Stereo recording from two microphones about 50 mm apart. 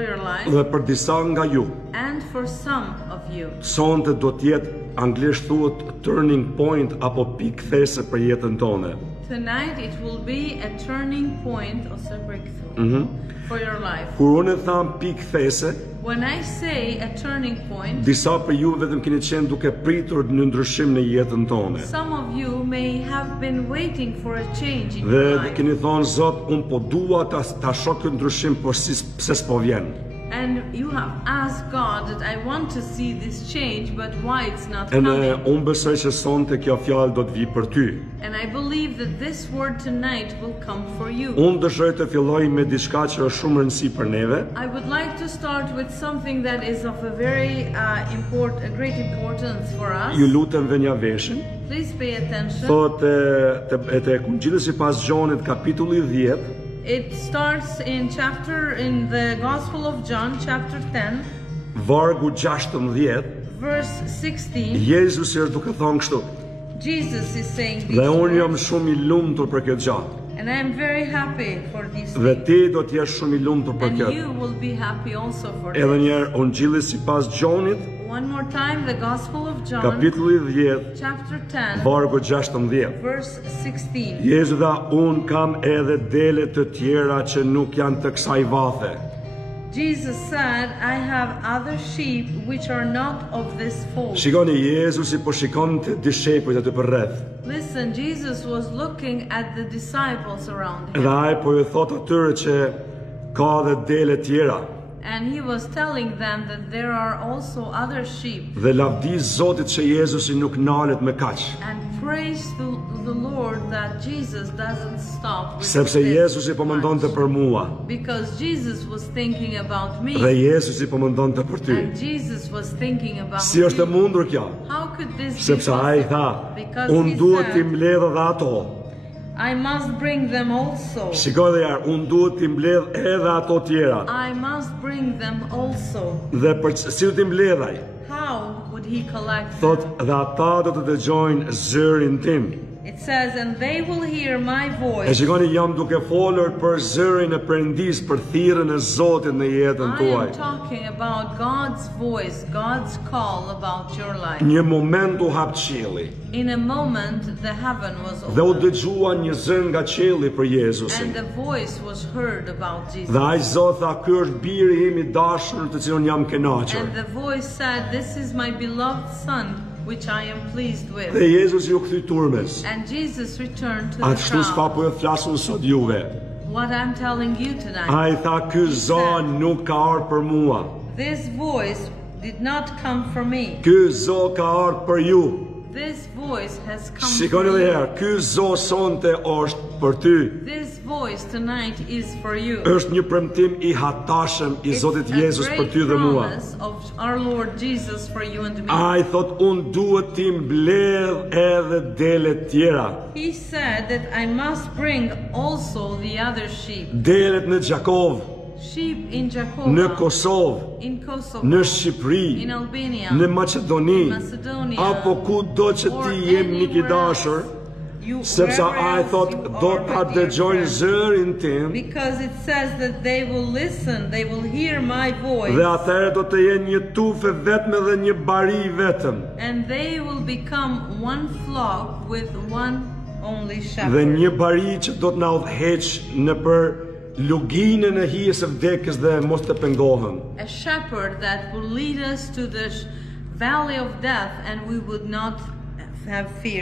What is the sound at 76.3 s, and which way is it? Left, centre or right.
Music, right.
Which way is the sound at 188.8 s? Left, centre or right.
Centre.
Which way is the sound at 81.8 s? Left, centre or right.
Centre.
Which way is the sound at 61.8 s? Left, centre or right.
Right.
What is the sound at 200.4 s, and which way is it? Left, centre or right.
Mantra, right.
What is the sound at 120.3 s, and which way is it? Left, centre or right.
A man's voice, centre.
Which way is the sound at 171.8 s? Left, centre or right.
Right.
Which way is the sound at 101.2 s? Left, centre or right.
Right.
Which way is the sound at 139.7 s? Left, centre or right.
Right.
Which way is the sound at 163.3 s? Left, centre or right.
Centre.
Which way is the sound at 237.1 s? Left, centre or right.
Right.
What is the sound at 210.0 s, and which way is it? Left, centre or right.
A man's voice, centre.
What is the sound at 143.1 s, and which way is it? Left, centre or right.
A man's voice, centre.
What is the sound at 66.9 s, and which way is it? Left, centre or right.
Music, centre.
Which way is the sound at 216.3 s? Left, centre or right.
Centre.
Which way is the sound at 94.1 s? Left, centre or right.
Centre.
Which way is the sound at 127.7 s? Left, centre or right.
Right.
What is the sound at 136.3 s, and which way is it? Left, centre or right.
A man's voice, centre.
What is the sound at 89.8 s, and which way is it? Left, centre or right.
A woman's voice, centre.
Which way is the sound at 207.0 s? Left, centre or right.
Centre.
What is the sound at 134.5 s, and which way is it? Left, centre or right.
Music, centre.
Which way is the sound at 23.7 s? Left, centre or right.
Centre.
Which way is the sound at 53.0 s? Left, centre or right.
Right.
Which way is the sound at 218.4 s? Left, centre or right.
Centre.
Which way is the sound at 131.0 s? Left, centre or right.
Centre.